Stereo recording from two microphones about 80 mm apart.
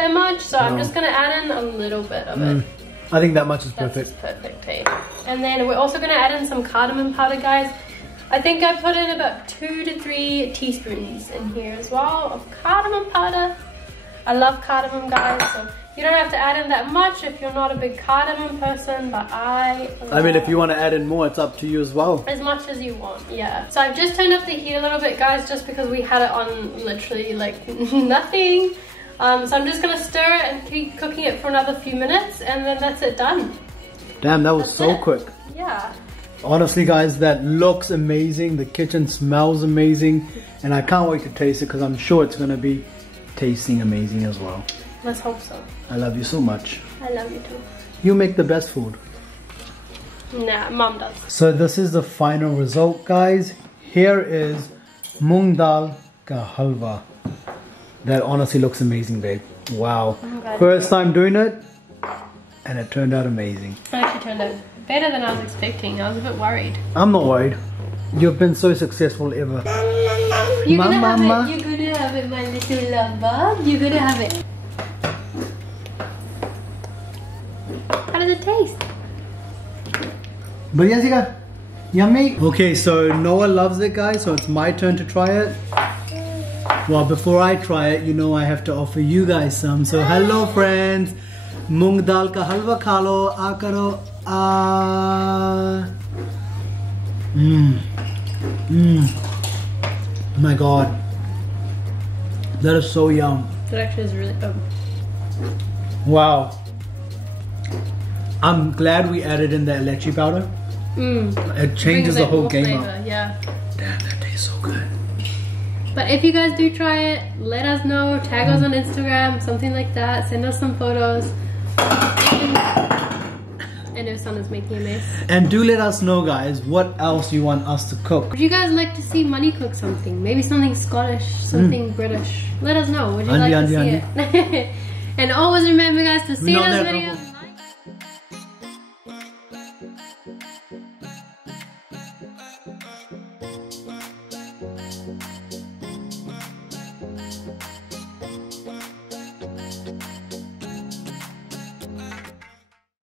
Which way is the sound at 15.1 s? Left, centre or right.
Right.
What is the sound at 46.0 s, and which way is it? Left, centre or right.
Speech, left.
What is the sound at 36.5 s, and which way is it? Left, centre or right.
Speech, centre.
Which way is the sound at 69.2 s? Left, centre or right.
Centre.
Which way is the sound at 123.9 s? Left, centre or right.
Centre.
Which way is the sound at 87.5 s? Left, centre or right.
Centre.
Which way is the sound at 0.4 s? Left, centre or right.
Right.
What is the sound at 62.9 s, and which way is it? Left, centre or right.
Speech, left.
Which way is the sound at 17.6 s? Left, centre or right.
Right.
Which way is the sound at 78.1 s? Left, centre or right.
Right.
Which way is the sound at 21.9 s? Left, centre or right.
Left.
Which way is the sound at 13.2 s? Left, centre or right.
Left.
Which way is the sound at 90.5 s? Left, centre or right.
Centre.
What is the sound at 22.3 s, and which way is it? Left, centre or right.
A woman's voice, right.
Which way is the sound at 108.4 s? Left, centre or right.
Centre.